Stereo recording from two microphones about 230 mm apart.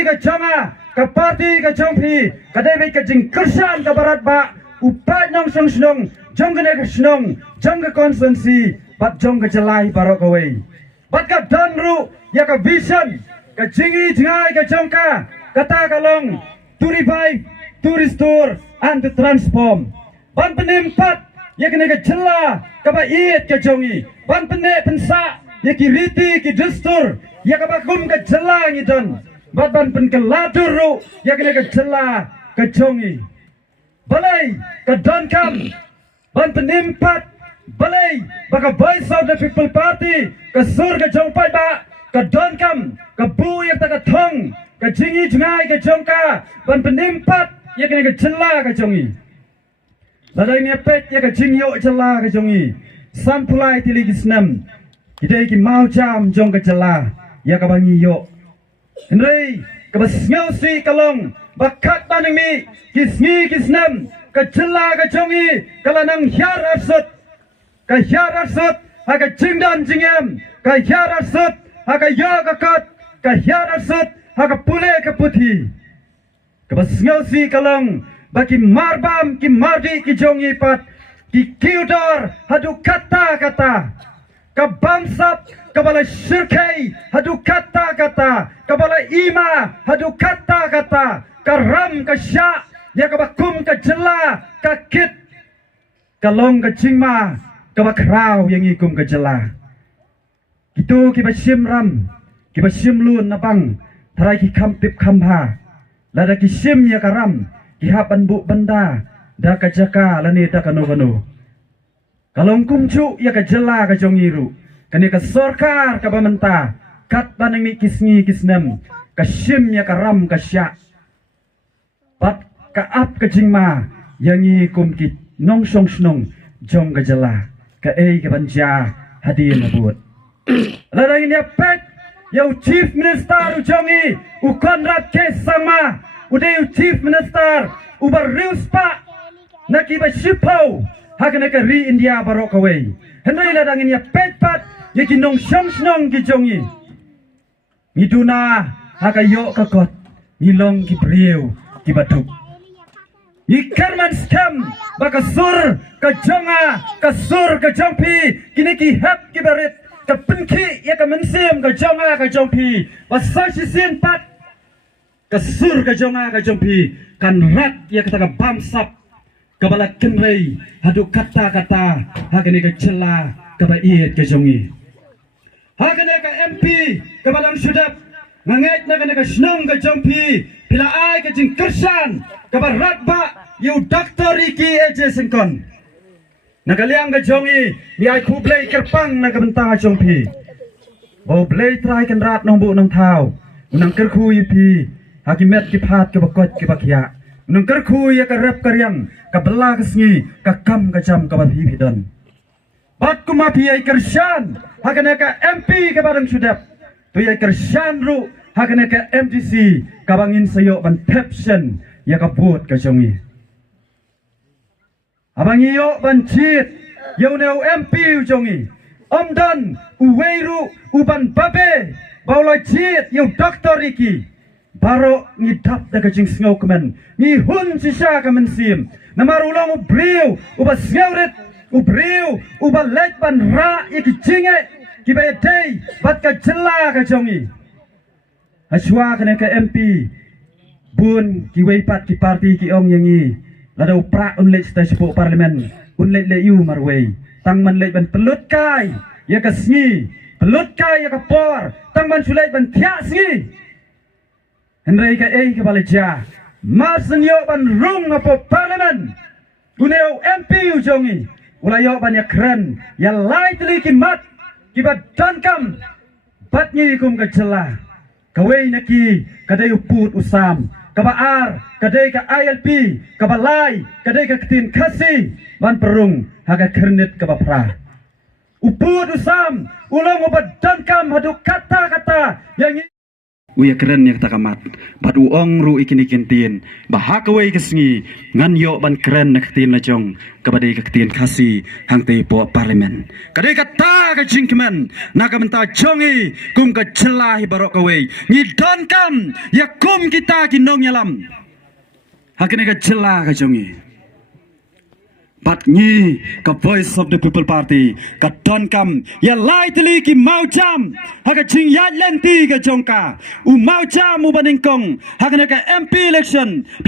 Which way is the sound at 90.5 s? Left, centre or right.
Centre.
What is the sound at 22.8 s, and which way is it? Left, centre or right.
A man's voice, centre.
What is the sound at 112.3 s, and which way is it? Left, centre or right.
A man's voice, centre.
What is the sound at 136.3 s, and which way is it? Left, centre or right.
A man's voice, centre.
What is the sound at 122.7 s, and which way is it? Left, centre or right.
A man's voice, centre.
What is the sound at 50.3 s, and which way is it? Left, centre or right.
A man's voice, centre.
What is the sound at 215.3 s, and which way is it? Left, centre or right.
A man's voice, centre.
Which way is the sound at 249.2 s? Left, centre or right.
Centre.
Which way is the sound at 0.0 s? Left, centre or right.
Centre.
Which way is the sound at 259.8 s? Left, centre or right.
Centre.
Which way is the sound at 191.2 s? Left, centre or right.
Centre.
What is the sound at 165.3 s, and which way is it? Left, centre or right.
Speech, centre.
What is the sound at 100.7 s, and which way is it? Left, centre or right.
A man's voice, centre.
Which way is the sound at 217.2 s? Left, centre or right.
Centre.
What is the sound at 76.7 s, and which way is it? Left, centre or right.
Speech, centre.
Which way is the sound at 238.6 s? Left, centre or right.
Centre.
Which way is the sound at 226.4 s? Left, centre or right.
Centre.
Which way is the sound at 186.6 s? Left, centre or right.
Centre.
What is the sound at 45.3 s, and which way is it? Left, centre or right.
A man's voice, centre.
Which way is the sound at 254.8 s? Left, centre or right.
Centre.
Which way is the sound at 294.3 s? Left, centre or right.
Right.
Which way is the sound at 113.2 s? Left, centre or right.
Centre.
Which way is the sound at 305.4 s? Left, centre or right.
Right.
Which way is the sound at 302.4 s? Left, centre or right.
Right.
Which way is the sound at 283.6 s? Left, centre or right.
Right.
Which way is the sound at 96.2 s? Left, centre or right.
Centre.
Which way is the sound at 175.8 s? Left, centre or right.
Left.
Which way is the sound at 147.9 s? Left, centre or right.
Centre.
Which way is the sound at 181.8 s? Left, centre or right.
Left.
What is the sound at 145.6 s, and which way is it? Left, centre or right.
A man's voice, centre.